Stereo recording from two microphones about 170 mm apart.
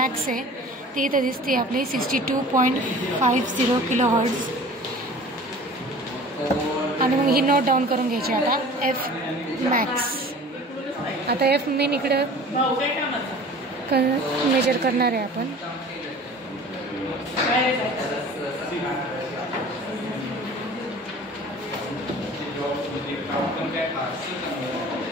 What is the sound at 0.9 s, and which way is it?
A woman's voice, 55° right (ahead or behind).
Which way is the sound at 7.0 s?
60° right (ahead or behind).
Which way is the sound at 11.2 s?
75° right (ahead or behind).